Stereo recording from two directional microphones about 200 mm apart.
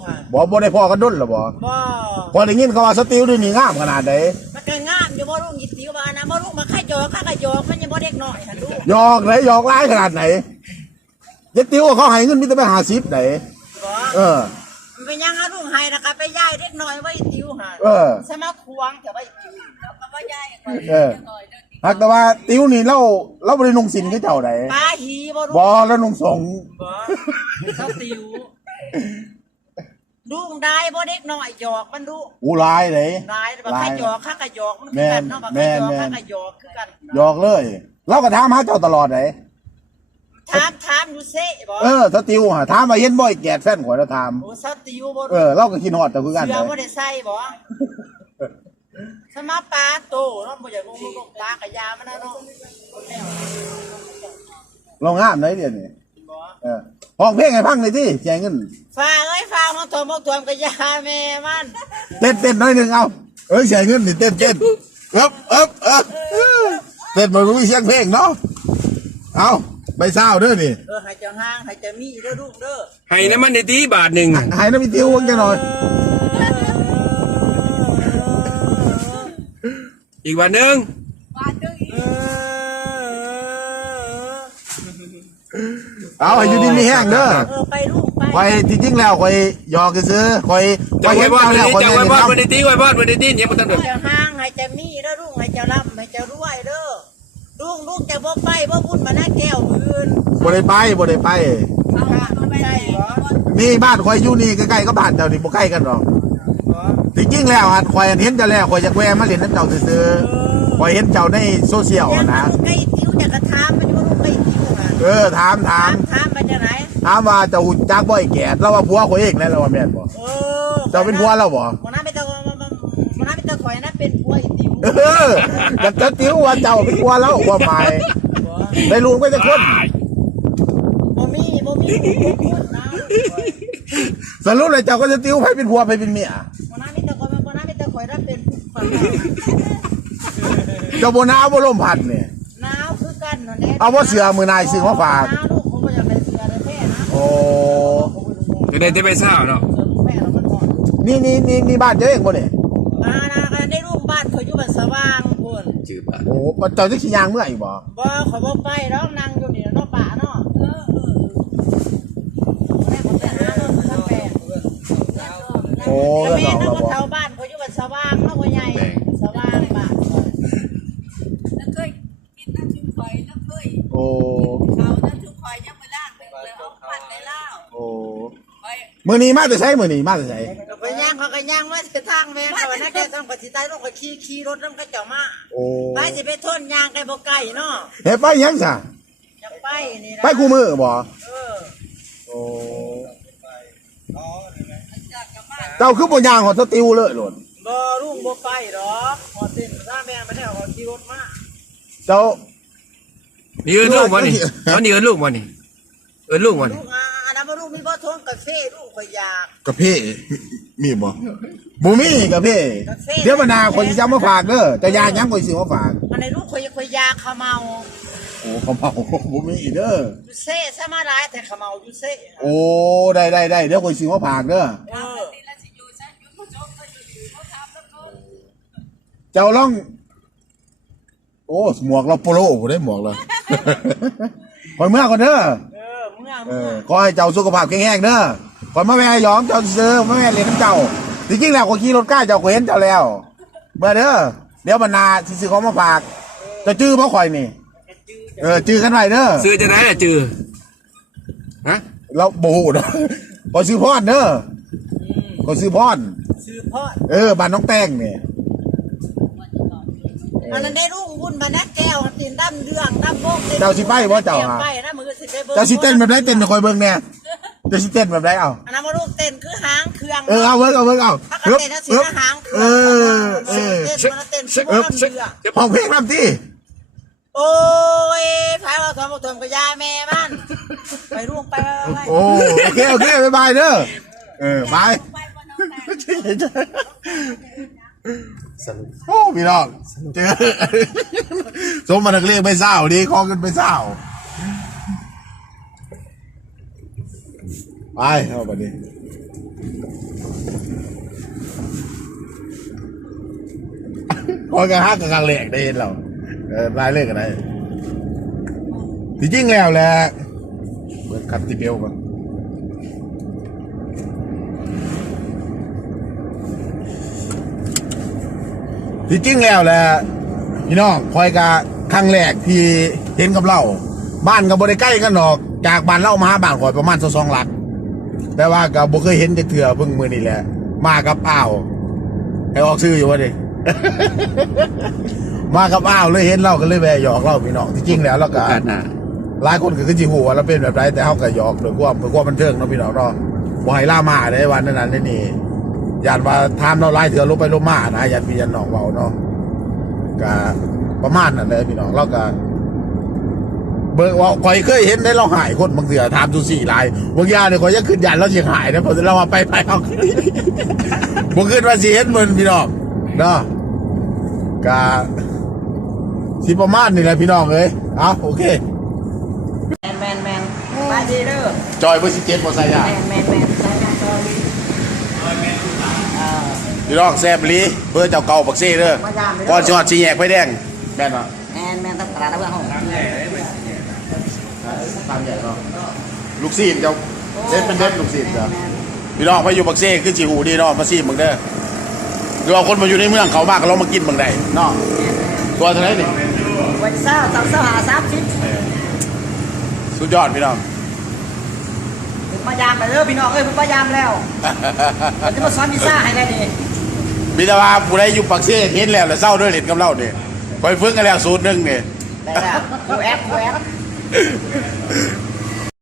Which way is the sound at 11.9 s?
5° left (ahead or behind).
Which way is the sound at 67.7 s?
30° left (ahead or behind).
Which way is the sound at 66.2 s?
10° left (ahead or behind).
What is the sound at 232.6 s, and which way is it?
Speech, 30° left (ahead or behind).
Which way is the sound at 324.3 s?
5° left (ahead or behind).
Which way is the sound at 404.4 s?
10° left (ahead or behind).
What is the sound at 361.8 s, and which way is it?
Speech, centre (ahead or behind).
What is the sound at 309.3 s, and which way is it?
Speech, 5° left (ahead or behind).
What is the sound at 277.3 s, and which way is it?
Male singing, 5° right (ahead or behind).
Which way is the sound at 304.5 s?
Centre (ahead or behind).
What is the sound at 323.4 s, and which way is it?
A man's voice, 15° left (ahead or behind).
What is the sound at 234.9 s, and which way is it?
Speech, 10° left (ahead or behind).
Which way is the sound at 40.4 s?
5° right (ahead or behind).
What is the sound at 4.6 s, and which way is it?
Speech, 10° right (ahead or behind).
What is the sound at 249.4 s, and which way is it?
Speech, 35° left (ahead or behind).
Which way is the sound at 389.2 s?
5° left (ahead or behind).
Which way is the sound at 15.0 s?
10° right (ahead or behind).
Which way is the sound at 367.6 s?
10° right (ahead or behind).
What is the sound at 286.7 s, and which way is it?
Chuckle, 5° right (ahead or behind).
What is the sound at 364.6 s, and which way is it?
Speech, centre (ahead or behind).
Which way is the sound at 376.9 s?
5° left (ahead or behind).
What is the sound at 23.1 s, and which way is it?
Speech, centre (ahead or behind).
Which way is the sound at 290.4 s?
Centre (ahead or behind).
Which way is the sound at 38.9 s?
Centre (ahead or behind).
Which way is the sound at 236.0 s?
10° right (ahead or behind).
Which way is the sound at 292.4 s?
Centre (ahead or behind).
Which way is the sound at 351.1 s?
Centre (ahead or behind).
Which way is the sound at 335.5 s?
Centre (ahead or behind).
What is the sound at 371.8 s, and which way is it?
A man's voice, 10° left (ahead or behind).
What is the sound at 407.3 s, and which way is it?
A man's voice, 5° left (ahead or behind).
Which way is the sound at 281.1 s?
Centre (ahead or behind).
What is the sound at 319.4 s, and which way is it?
Speech, 5° left (ahead or behind).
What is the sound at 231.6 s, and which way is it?
Speech, 15° left (ahead or behind).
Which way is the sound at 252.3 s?
5° left (ahead or behind).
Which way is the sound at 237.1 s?
5° right (ahead or behind).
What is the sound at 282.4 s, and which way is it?
Speech, 30° left (ahead or behind).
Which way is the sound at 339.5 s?
Centre (ahead or behind).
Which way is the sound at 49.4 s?
5° right (ahead or behind).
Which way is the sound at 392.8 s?
5° left (ahead or behind).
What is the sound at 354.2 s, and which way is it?
Speech, centre (ahead or behind).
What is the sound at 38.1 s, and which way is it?
A man's voice, 5° right (ahead or behind).